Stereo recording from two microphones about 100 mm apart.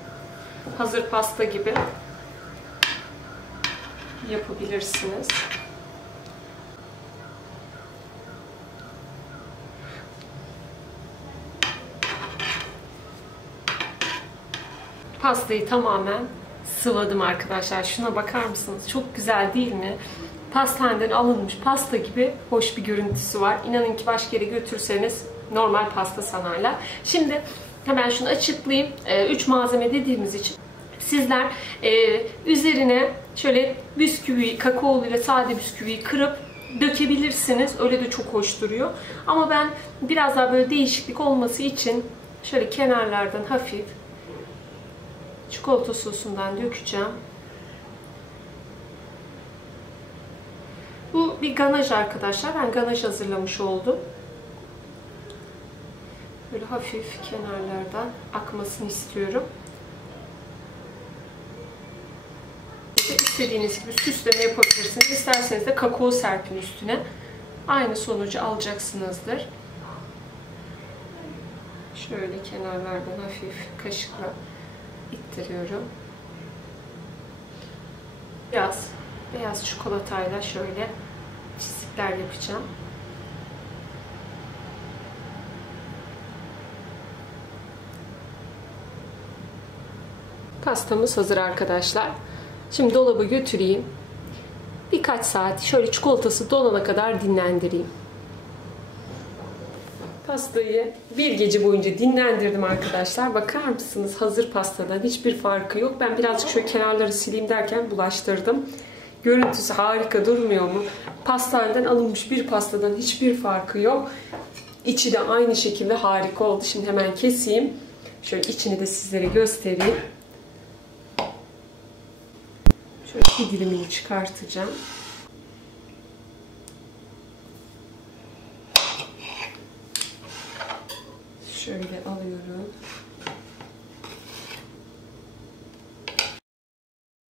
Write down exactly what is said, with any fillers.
hazır pasta gibi yapabilirsiniz. Pastayı tamamen sıvadım arkadaşlar. Şuna bakar mısınız? Çok güzel değil mi? Pastaneden alınmış pasta gibi hoş bir görüntüsü var. İnanın ki başka yere götürseniz normal pasta sanarlar. Şimdi hemen şunu açıklayayım. üç malzeme dediğimiz için sizler e, üzerine şöyle bisküvi, kakaolu ile sade bisküviyi kırıp dökebilirsiniz. Öyle de çok hoş duruyor. Ama ben biraz daha böyle değişiklik olması için şöyle kenarlardan hafif çikolata sosundan dökeceğim. Bu bir ganaj arkadaşlar. Ben ganaj hazırlamış oldum. Böyle hafif kenarlardan akmasını istiyorum. İstediğiniz gibi süsleme yapabilirsiniz. İsterseniz de kakao serpin üstüne. Aynı sonucu alacaksınızdır. Şöyle kenarlardan hafif kaşıkla ittiriyorum. Biraz beyaz çikolatayla şöyle çizikler yapacağım. Pastamız hazır arkadaşlar. Şimdi dolaba götüreyim. Birkaç saat şöyle çikolatası dolana kadar dinlendireyim. Pastayı bir gece boyunca dinlendirdim arkadaşlar. Bakar mısınız? Hazır pastadan hiçbir farkı yok. Ben birazcık şöyle kenarları sileyim derken bulaştırdım. Görüntüsü harika durmuyor mu? Pastaneden alınmış bir pastadan hiçbir farkı yok. İçi de aynı şekilde harika oldu. Şimdi hemen keseyim. Şöyle içini de sizlere göstereyim. Şöyle bir dilimini çıkartacağım. Şöyle alıyorum.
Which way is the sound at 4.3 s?
5° right (ahead or behind).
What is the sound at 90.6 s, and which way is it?
A woman's voice, 45° left (ahead or behind).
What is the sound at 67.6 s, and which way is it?
A woman's voice, 5° left (ahead or behind).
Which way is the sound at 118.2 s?
30° left (ahead or behind).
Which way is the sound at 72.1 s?
5° left (ahead or behind).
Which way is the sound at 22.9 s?
15° left (ahead or behind).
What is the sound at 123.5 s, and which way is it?
A woman's voice, 20° left (ahead or behind).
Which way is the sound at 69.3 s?
5° left (ahead or behind).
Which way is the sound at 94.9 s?
50° left (ahead or behind).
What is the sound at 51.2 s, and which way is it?
Dishes, 15° left (ahead or behind).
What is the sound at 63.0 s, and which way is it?
Dishes, 5° left (ahead or behind).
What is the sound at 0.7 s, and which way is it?
Speech, 10° left (ahead or behind).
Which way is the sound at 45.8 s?
15° left (ahead or behind).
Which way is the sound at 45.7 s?
15° left (ahead or behind).